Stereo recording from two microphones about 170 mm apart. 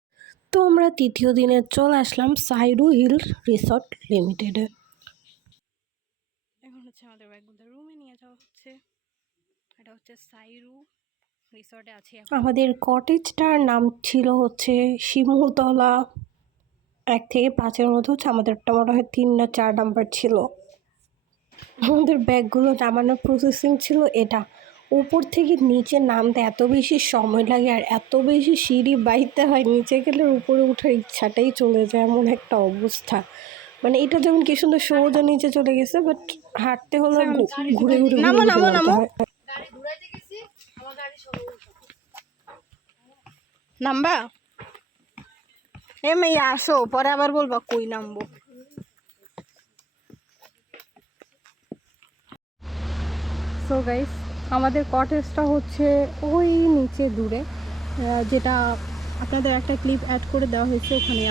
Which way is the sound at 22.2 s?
60° right (ahead or behind).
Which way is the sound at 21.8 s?
50° right (ahead or behind).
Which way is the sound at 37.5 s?
5° left (ahead or behind).